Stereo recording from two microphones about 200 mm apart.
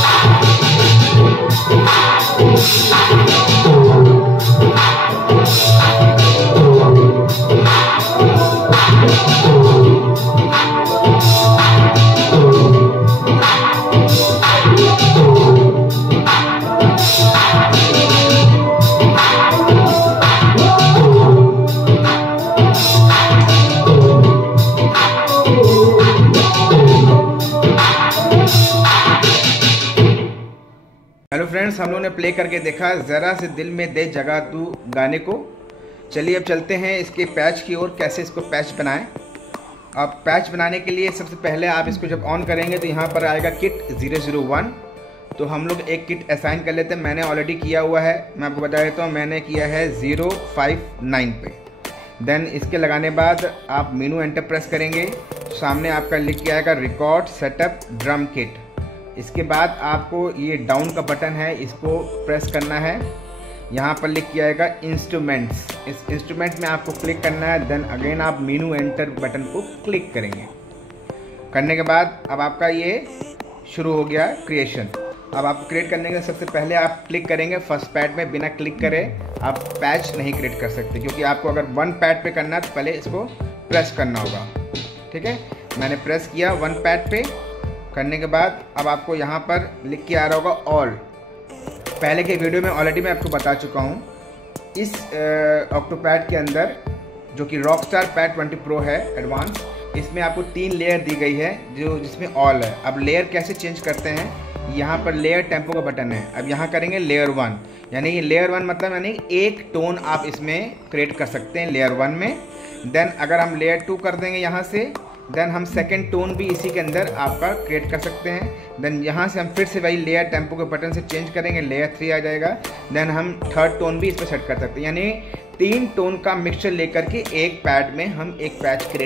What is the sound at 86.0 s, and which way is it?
Speech, centre (ahead or behind).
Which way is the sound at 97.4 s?
5° left (ahead or behind).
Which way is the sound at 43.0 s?
Centre (ahead or behind).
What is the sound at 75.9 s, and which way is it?
Speech, 15° left (ahead or behind).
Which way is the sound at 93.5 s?
15° right (ahead or behind).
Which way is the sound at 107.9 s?
Centre (ahead or behind).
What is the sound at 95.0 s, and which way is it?
Speech, 10° left (ahead or behind).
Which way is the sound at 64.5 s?
5° right (ahead or behind).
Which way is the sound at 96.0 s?
15° right (ahead or behind).